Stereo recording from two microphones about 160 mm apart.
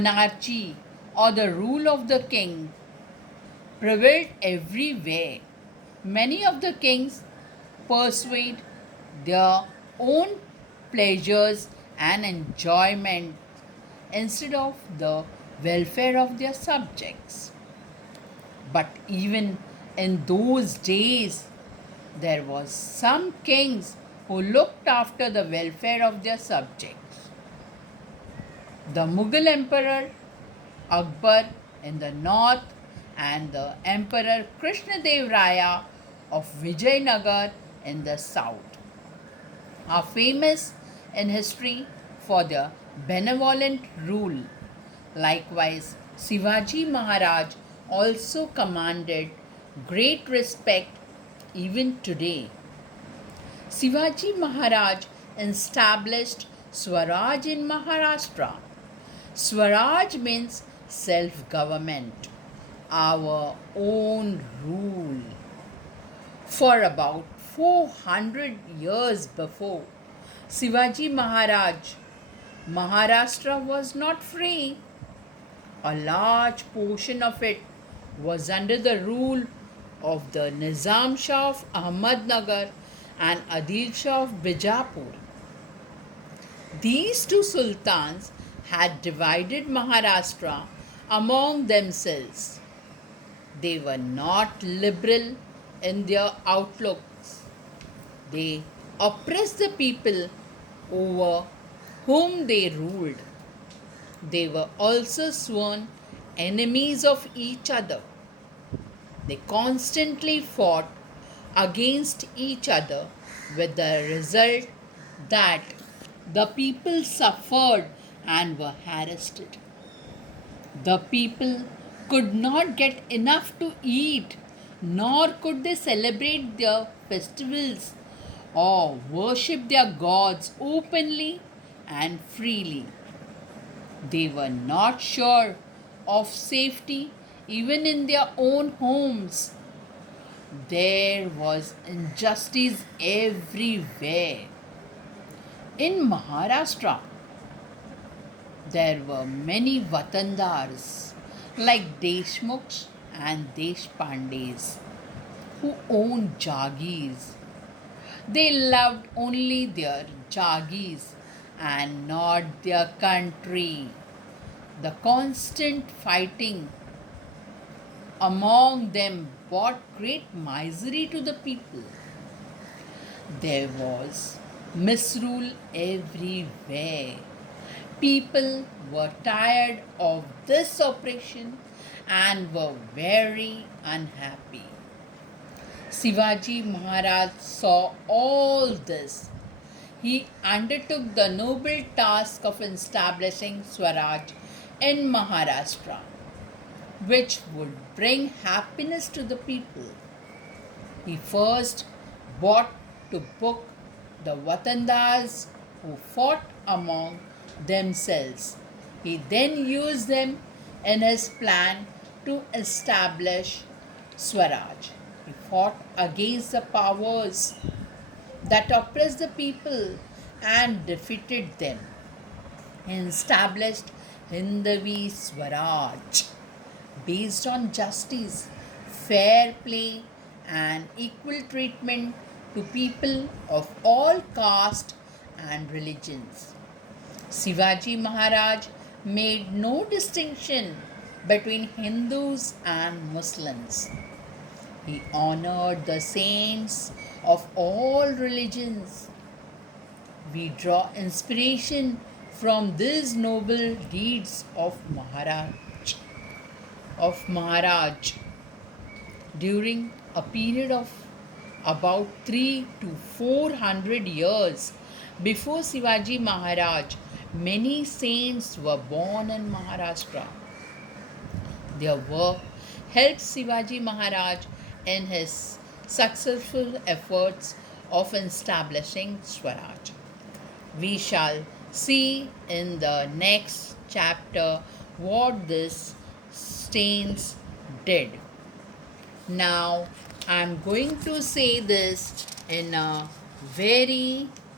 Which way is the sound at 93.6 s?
65° left (ahead or behind).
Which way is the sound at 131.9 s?
70° left (ahead or behind).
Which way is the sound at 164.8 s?
90° left.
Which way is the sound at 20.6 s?
90° left.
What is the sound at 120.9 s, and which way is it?
A woman's voice, 60° left (ahead or behind).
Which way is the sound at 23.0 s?
80° left.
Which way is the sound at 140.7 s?
85° left.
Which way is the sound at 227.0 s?
75° left (ahead or behind).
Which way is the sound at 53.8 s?
70° left (ahead or behind).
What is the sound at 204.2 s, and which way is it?
A woman's voice, 75° left (ahead or behind).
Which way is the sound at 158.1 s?
85° left.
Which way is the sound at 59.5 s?
70° left (ahead or behind).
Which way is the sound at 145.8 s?
80° left.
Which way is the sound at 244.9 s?
65° left (ahead or behind).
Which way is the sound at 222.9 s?
85° left.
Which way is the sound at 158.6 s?
85° left.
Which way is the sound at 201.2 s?
90° left.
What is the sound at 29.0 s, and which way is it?
Speech, 75° left (ahead or behind).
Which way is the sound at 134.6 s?
85° left.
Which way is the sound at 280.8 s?
60° left (ahead or behind).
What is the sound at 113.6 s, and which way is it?
A woman's voice, 65° left (ahead or behind).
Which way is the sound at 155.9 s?
80° left.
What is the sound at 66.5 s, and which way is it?
A woman's voice, 80° left.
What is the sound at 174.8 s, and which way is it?
Speech, 90° left.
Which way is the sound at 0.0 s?
90° left.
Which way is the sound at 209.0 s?
80° left.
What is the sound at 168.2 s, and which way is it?
A man's voice, 90° left.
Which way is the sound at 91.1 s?
65° left (ahead or behind).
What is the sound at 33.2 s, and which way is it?
A woman's voice, 90° left.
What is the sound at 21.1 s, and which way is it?
Speech, 75° left (ahead or behind).